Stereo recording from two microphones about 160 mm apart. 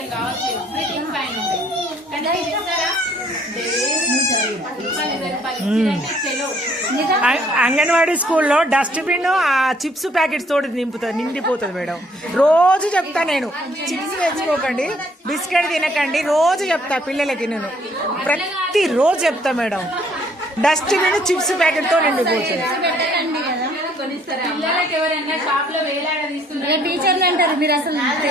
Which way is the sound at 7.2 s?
5° right (ahead or behind).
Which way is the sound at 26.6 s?
85° right.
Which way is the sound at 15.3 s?
Centre (ahead or behind).